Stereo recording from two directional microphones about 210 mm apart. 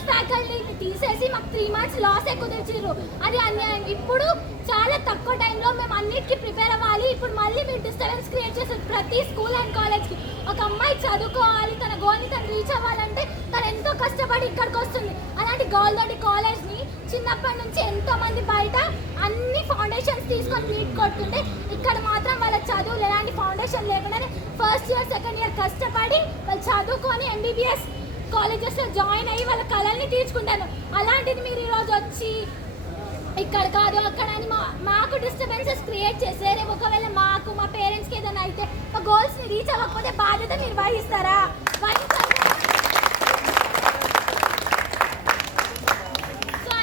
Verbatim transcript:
ఫ్యాకల్టీని తీసేసి మాకు త్రీ మంత్స్ లాస్ ఎక్కువ తెచ్చిర్రు. అది అన్యాయం. ఇప్పుడు చాలా తక్కువ టైంలో మేము అన్నిటికీ ప్రిపేర్ అవ్వాలి. ఇప్పుడు మళ్ళీ మీరు డిస్టర్బెన్స్ క్రియేట్ చేస్తారు ప్రతి స్కూల్ అండ్ కాలేజ్కి. ఒక అమ్మాయి చదువుకోవాలి, తన గోల్ని తను రీచ్ అవ్వాలంటే తను ఎంతో కష్టపడి ఇక్కడికి వస్తుంది. అలాంటి గోల్దోటి కాలేజ్ని చిన్నప్పటి నుంచి ఎంతో మంది బయట అన్ని ఫౌండేషన్స్ తీసుకొని నీట్ కొడుతుంటే ఇక్కడ మాత్రం వాళ్ళ చదువులు ఎలాంటి ఫౌండేషన్ లేకుండానే ఫస్ట్ ఇయర్ సెకండ్ ఇయర్ కష్టపడి వాళ్ళు చదువుకొని ఎంబీబీఎస్ కాలేజెస్లో జాయిన్ అయ్యి వాళ్ళ కళల్ని తీర్చుకుంటాను. అలాంటిది మీరు ఈరోజు వచ్చి ఇక్కడ కాదు అక్కడ అని మా మాకు డిస్టర్బెన్సెస్ క్రియేట్ చేసేరే. ఒకవేళ మాకు మా పేరెంట్స్కి ఏదైనా అయితే మా గోల్స్ని రీచ్ అవ్వకపోతే బాధ్యత మీరు వహిస్తారా? వహిస్తారు.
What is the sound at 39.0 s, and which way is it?
Speech, 10° left (ahead or behind).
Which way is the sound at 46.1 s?
30° left (ahead or behind).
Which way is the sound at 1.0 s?
15° left (ahead or behind).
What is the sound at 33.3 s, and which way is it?
A woman's voice, 25° left (ahead or behind).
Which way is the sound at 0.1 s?
20° left (ahead or behind).